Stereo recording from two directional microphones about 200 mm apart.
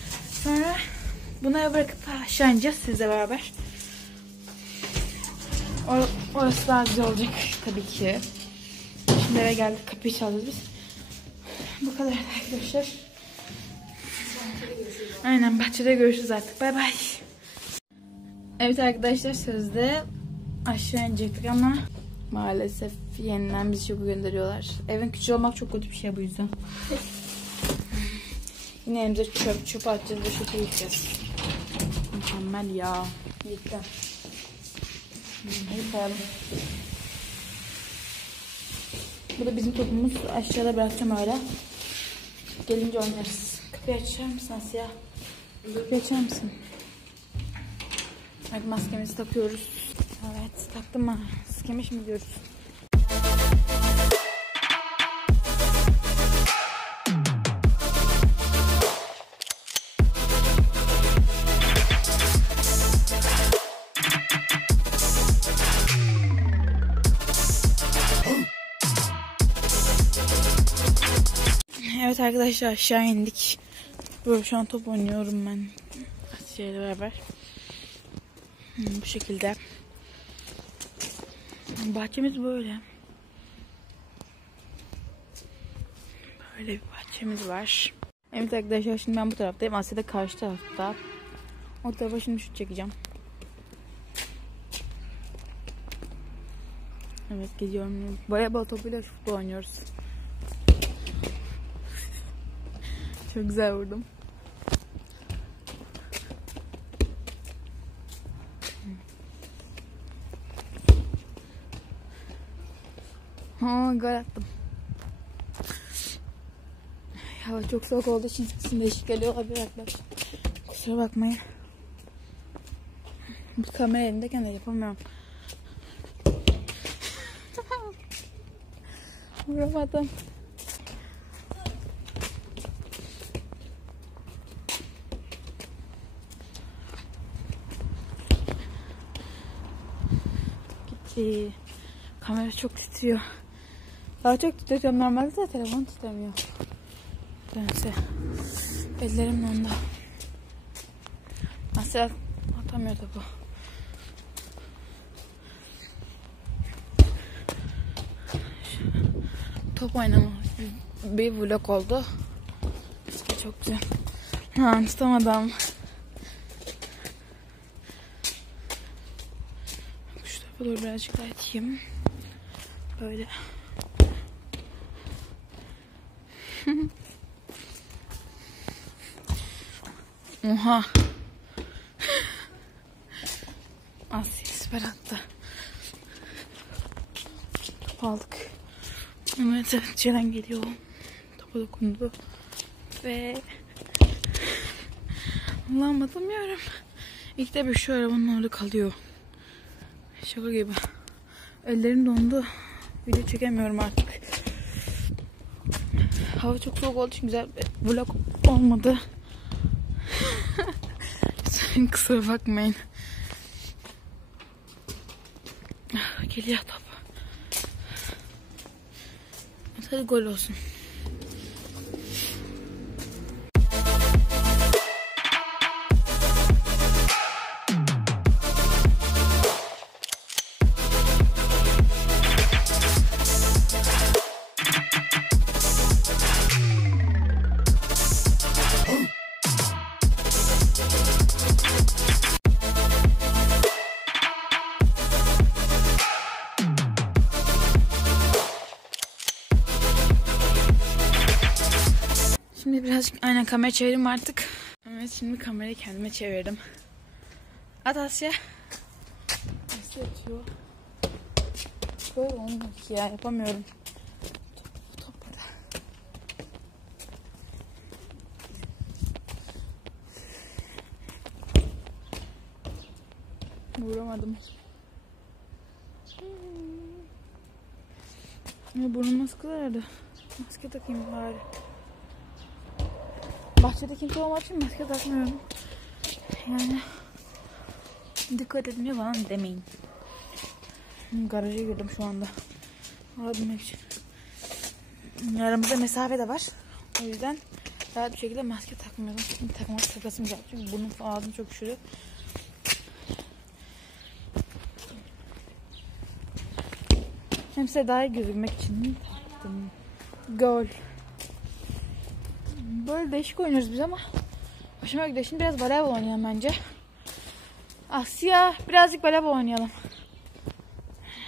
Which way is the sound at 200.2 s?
Centre (ahead or behind).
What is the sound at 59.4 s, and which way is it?
Cap gun, centre (ahead or behind).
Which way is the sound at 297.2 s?
10° left (ahead or behind).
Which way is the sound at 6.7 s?
5° left (ahead or behind).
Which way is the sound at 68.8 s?
Centre (ahead or behind).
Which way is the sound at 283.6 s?
20° left (ahead or behind).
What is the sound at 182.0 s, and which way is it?
Gasp, 5° right (ahead or behind).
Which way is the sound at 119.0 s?
5° left (ahead or behind).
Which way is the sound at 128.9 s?
10° left (ahead or behind).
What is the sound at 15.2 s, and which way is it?
A woman's voice, centre (ahead or behind).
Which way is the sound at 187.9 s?
5° left (ahead or behind).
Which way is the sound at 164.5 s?
5° left (ahead or behind).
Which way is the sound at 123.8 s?
40° left (ahead or behind).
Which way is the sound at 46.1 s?
20° left (ahead or behind).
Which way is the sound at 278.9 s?
5° left (ahead or behind).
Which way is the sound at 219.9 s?
10° right (ahead or behind).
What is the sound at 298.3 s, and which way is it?
Speech, 5° left (ahead or behind).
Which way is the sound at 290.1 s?
10° left (ahead or behind).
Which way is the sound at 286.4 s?
10° left (ahead or behind).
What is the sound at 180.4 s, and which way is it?
A woman's voice, centre (ahead or behind).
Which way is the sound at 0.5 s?
5° left (ahead or behind).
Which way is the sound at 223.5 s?
Centre (ahead or behind).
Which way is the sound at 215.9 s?
10° left (ahead or behind).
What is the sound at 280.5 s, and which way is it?
Speech, 10° left (ahead or behind).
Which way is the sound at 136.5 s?
5° left (ahead or behind).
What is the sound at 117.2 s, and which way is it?
Speech, 5° left (ahead or behind).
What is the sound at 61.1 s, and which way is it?
Music, centre (ahead or behind).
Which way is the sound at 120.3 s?
35° left (ahead or behind).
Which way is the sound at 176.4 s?
5° left (ahead or behind).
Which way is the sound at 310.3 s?
15° left (ahead or behind).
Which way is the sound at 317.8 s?
15° left (ahead or behind).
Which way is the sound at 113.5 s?
10° left (ahead or behind).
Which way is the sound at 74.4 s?
10° right (ahead or behind).